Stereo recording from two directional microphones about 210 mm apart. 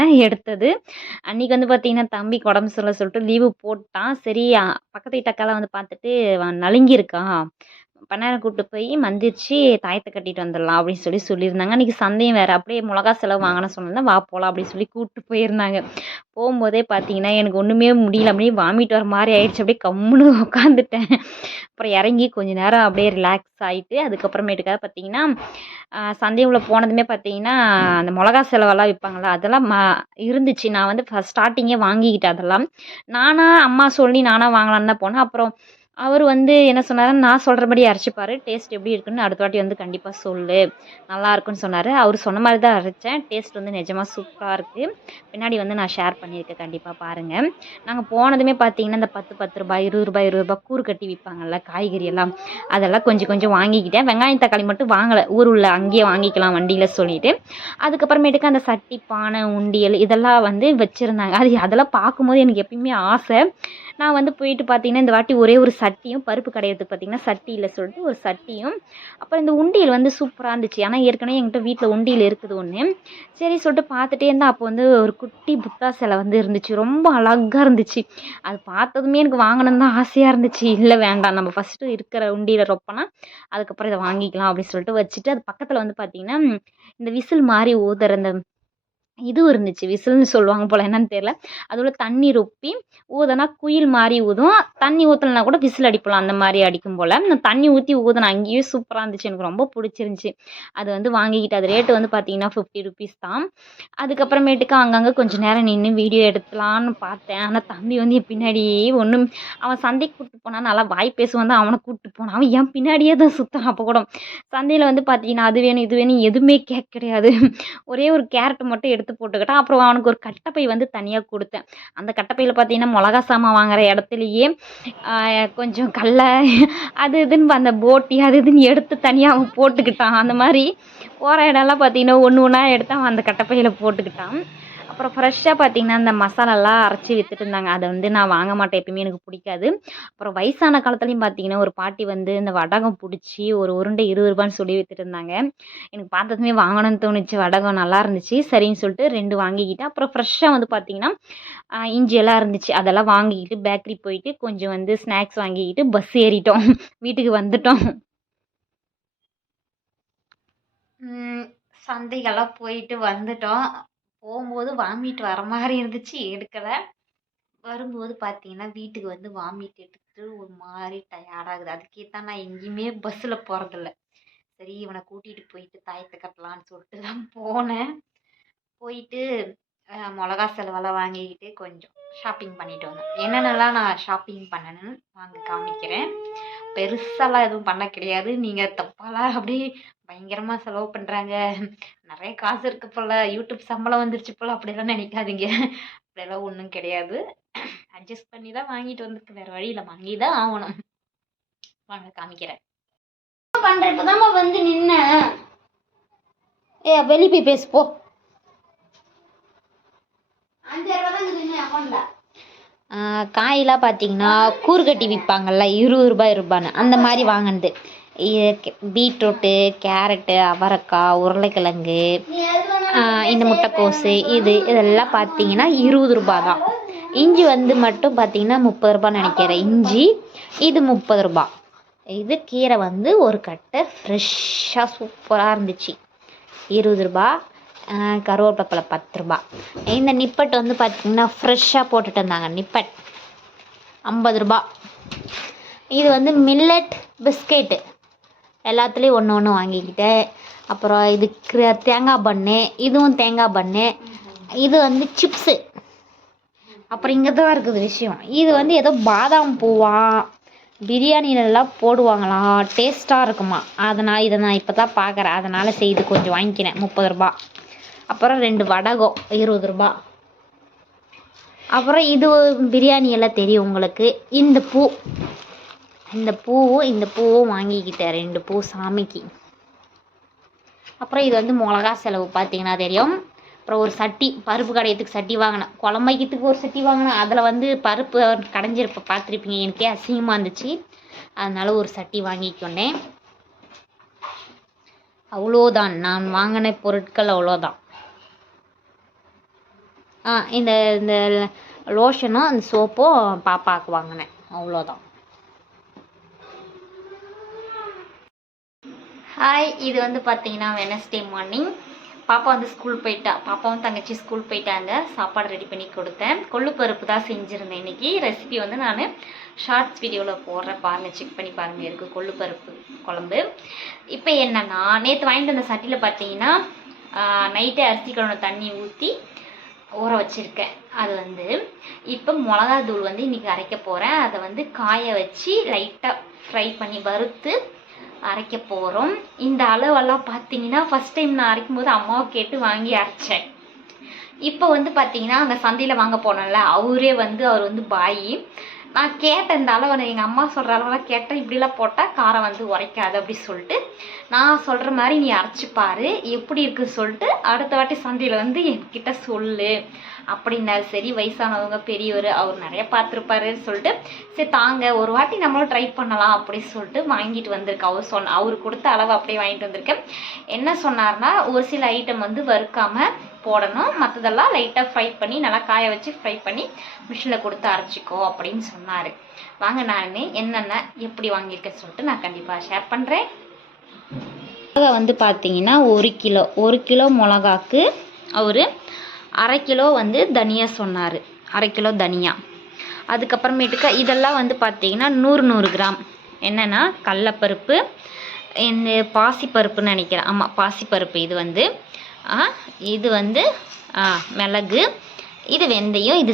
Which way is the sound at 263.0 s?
5° left (ahead or behind).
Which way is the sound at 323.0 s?
Centre (ahead or behind).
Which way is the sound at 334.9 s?
5° right (ahead or behind).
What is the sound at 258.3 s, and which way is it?
Speech, centre (ahead or behind).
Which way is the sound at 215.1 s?
Centre (ahead or behind).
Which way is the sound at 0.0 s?
5° right (ahead or behind).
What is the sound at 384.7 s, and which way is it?
A woman's voice, 35° left (ahead or behind).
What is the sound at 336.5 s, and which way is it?
A woman's voice, 5° right (ahead or behind).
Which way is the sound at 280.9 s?
5° left (ahead or behind).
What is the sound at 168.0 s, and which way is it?
A woman's voice, centre (ahead or behind).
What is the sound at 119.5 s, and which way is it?
A woman's voice, 5° right (ahead or behind).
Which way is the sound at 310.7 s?
5° right (ahead or behind).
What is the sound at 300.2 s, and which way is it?
A woman's voice, 5° left (ahead or behind).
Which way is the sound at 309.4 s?
Centre (ahead or behind).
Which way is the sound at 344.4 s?
5° right (ahead or behind).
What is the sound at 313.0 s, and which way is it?
A woman's voice, centre (ahead or behind).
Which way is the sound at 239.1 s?
5° right (ahead or behind).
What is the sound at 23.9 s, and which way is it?
A woman's voice, centre (ahead or behind).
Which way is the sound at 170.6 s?
Centre (ahead or behind).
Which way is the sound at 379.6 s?
5° right (ahead or behind).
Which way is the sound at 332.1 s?
10° right (ahead or behind).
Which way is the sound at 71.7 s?
5° right (ahead or behind).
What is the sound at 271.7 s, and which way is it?
A woman's voice, 10° left (ahead or behind).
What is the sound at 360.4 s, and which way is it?
A woman's voice, 5° right (ahead or behind).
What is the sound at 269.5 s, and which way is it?
Speech, 25° left (ahead or behind).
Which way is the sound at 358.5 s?
5° right (ahead or behind).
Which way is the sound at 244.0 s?
5° left (ahead or behind).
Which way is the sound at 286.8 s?
10° right (ahead or behind).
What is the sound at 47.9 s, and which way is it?
A woman's voice, 5° right (ahead or behind).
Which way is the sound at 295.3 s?
Centre (ahead or behind).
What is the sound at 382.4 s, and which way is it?
Speech, 5° right (ahead or behind).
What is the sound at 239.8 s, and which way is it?
Speech, 5° right (ahead or behind).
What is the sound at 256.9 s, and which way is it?
A woman's voice, centre (ahead or behind).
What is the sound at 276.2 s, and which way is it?
A woman's voice, 10° left (ahead or behind).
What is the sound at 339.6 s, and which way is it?
A woman's voice, 5° right (ahead or behind).